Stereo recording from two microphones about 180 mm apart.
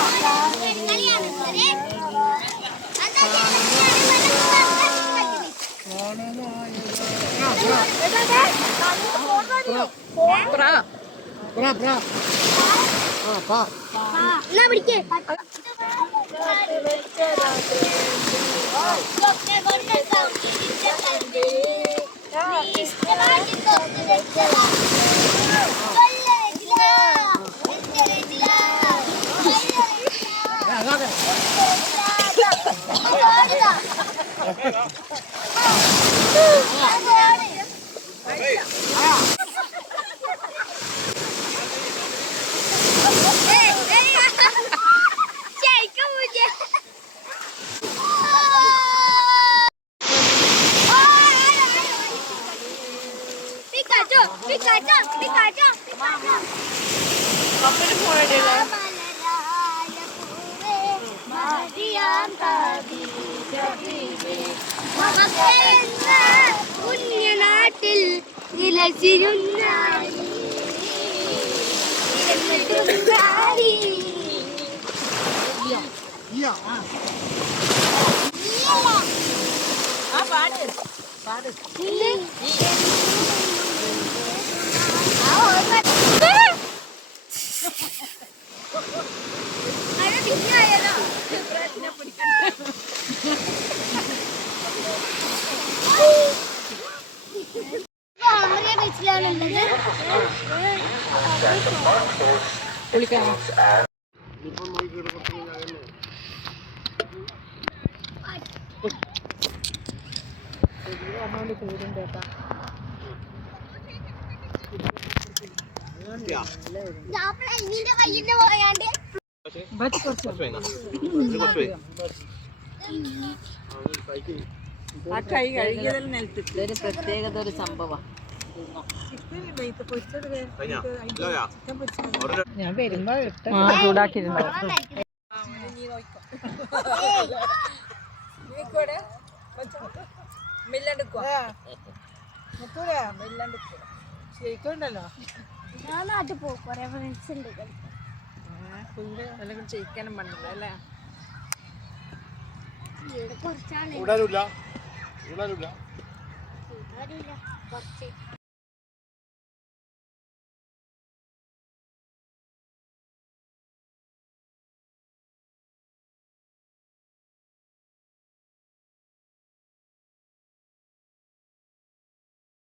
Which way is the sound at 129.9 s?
20° left (ahead or behind).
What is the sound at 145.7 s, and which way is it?
Speech, 25° left (ahead or behind).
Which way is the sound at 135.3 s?
65° left (ahead or behind).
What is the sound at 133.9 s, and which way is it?
Speech, 20° right (ahead or behind).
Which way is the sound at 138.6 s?
60° left (ahead or behind).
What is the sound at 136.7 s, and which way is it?
Speech, 35° left (ahead or behind).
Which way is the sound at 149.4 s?
Centre (ahead or behind).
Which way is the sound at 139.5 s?
30° left (ahead or behind).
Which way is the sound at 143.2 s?
35° left (ahead or behind).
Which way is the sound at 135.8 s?
35° left (ahead or behind).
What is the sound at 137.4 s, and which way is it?
Speech, 15° left (ahead or behind).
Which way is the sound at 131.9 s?
55° left (ahead or behind).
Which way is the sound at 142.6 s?
15° left (ahead or behind).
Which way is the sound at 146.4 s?
10° left (ahead or behind).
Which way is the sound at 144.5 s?
5° right (ahead or behind).